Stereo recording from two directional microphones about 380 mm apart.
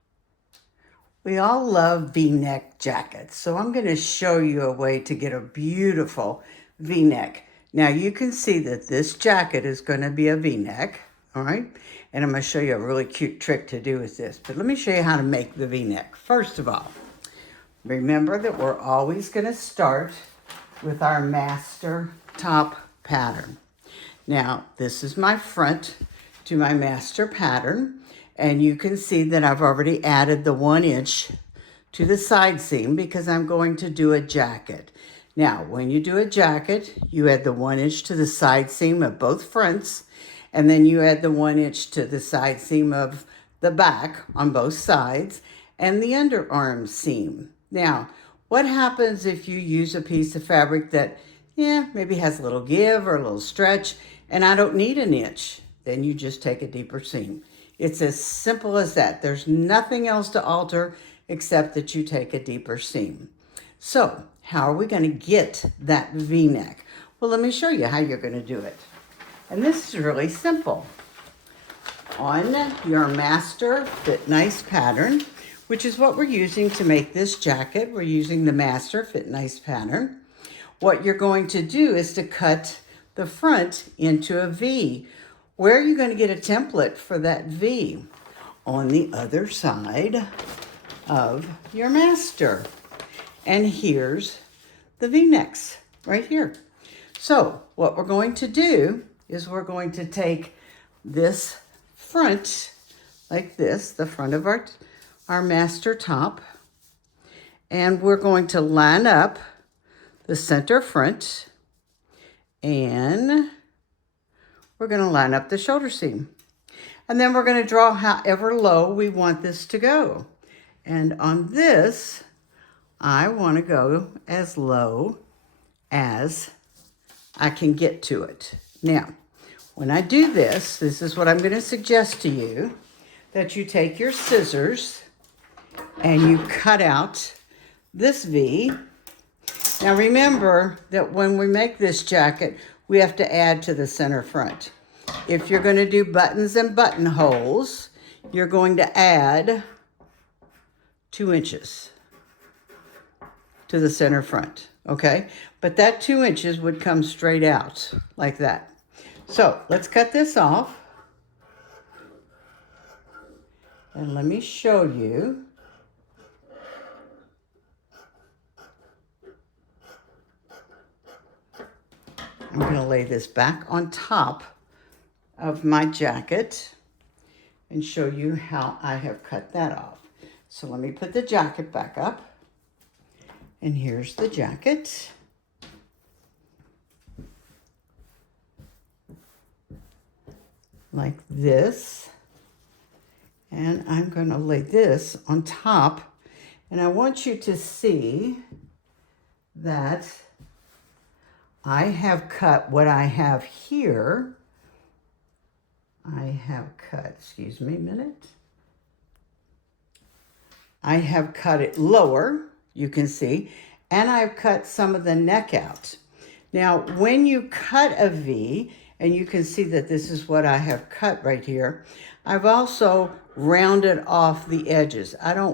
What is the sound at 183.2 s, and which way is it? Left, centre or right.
Speech, left.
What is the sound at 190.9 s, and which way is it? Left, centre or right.
Speech, left.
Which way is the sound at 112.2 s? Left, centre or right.
Centre.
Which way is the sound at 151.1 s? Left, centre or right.
Centre.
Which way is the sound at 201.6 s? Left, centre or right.
Left.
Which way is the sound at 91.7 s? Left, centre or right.
Left.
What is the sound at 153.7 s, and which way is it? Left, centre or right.
Speech, centre.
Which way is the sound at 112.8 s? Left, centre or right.
Centre.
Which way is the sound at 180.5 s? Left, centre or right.
Centre.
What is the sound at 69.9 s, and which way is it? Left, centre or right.
Speech, centre.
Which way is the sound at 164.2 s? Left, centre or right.
Left.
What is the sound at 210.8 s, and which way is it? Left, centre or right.
Speech, left.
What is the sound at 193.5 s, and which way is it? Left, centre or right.
Speech, left.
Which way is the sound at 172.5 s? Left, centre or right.
Left.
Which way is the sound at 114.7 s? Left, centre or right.
Centre.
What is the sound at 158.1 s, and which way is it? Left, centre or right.
Speech, centre.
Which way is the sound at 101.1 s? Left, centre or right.
Centre.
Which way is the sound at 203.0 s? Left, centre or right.
Left.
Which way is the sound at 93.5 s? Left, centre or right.
Centre.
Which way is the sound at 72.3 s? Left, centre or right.
Centre.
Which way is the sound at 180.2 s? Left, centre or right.
Centre.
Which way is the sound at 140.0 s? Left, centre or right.
Centre.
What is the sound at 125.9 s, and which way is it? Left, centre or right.
Speech, centre.